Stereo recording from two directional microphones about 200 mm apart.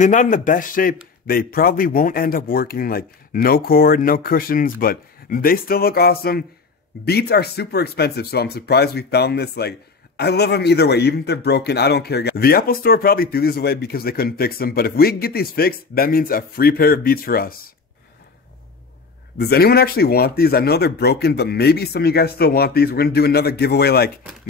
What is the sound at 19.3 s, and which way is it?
Speech, 50° left (ahead or behind).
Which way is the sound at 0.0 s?
40° left (ahead or behind).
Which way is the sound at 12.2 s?
50° left (ahead or behind).